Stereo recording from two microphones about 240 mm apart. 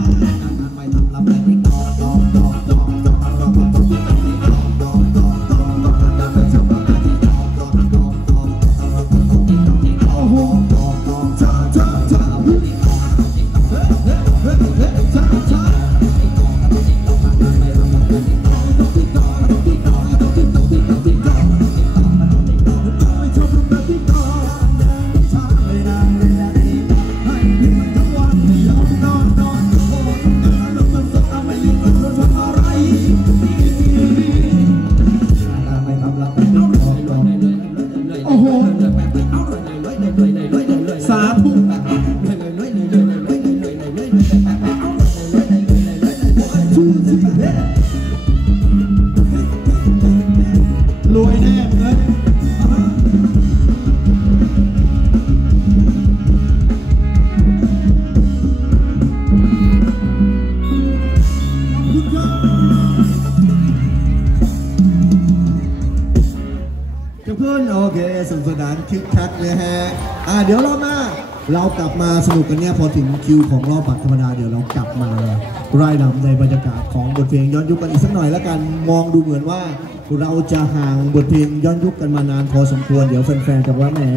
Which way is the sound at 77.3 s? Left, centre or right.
Right.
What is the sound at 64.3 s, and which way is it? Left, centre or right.
Music, right.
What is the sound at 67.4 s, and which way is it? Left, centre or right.
Speech, right.